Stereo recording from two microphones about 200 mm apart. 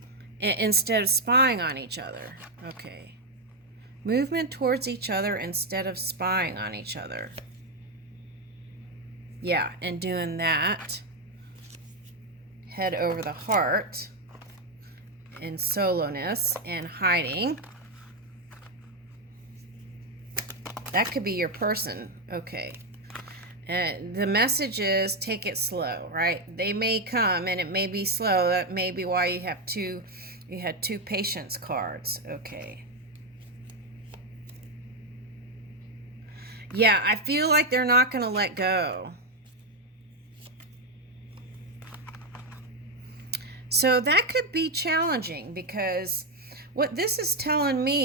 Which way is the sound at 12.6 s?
50° right (ahead or behind).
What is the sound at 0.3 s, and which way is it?
Speech, 55° right (ahead or behind).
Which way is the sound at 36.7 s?
55° right (ahead or behind).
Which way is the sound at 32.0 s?
50° right (ahead or behind).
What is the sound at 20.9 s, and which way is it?
A woman's voice, 50° right (ahead or behind).